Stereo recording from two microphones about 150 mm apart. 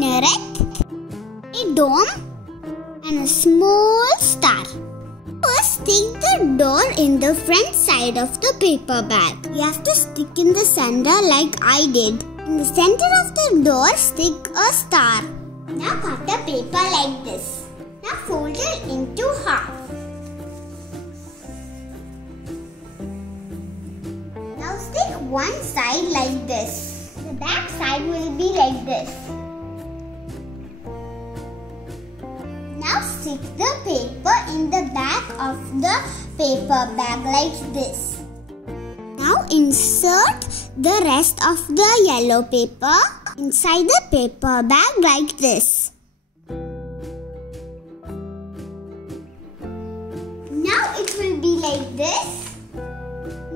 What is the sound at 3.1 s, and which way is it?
A child's voice, 30° left (ahead or behind).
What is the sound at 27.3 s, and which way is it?
A child's voice, 5° left (ahead or behind).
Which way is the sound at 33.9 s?
5° left (ahead or behind).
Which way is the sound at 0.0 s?
45° left (ahead or behind).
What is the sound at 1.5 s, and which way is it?
Music, 40° left (ahead or behind).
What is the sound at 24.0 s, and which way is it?
Music, centre (ahead or behind).